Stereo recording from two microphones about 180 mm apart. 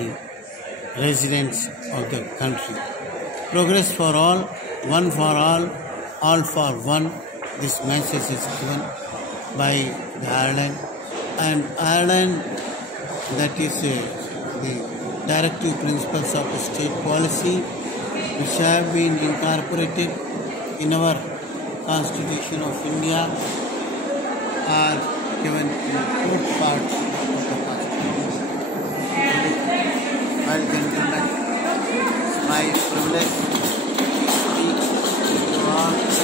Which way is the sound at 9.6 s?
45° left (ahead or behind).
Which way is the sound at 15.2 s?
45° left (ahead or behind).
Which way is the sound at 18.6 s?
45° left (ahead or behind).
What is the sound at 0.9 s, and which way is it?
Speech, 45° left (ahead or behind).